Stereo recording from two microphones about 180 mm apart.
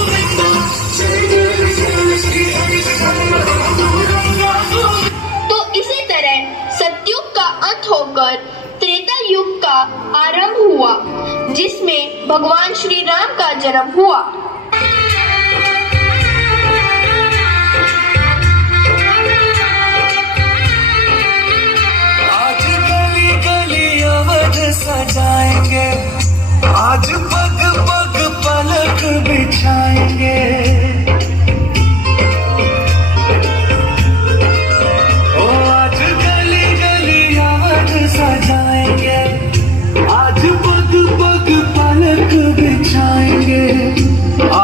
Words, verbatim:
तो इसी तरह सतयुग का अंत होकर त्रेता युग का आरंभ हुआ, जिसमें भगवान श्री राम का जन्म हुआ। आज गली गली अवध सजाएंगे, आज पग पग पलक बिछाएंगे, ओ आज गली गली अवध सजाएंगे, आज पग पग पलक बिछाएंगे।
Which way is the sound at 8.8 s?
40° right (ahead or behind).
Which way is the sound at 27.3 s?
20° right (ahead or behind).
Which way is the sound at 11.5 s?
50° right (ahead or behind).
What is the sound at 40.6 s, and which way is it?
Music, 45° right (ahead or behind).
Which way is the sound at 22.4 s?
45° right (ahead or behind).